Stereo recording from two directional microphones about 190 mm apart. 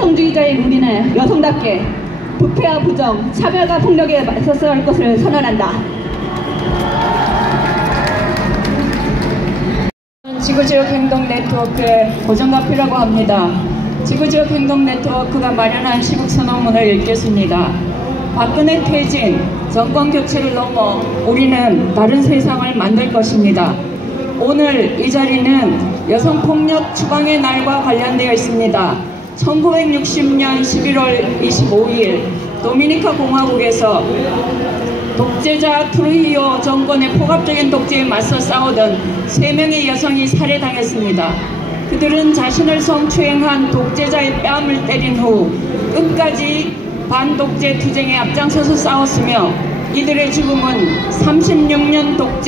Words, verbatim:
성주의자인 우리는 여성답게 부패와 부정, 차별과 폭력에 맞서서 할 것을 선언한다. 지구지역 행동 네트워크의 고정가피라고 합니다. 지구지역 행동 네트워크가 마련한 시국선언문을 읽겠습니다. 박근혜 퇴진, 정권 교체를 넘어 우리는 다른 세상을 만들 것입니다. 오늘 이 자리는 여성폭력 추방의 날과 관련되어 있습니다. 천구백육십 년 십일월 이십오일 도미니카 공화국에서 독재자 트루히오 정권의 폭압적인 독재에 맞서 싸우던 세 명의 여성이 살해당했습니다. 그들은 자신을 성추행한 독재자의 뺨을 때린 후 끝까지 반독재 투쟁에 앞장서서 싸웠으며 이들의 죽음은 삼십육 년 독재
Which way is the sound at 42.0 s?
10° right (ahead or behind).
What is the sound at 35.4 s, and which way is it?
Speech, 10° right (ahead or behind).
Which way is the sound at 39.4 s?
10° right (ahead or behind).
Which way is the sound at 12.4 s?
15° right (ahead or behind).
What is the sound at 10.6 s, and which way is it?
Speech, 15° right (ahead or behind).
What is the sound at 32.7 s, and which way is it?
A man's voice, 10° right (ahead or behind).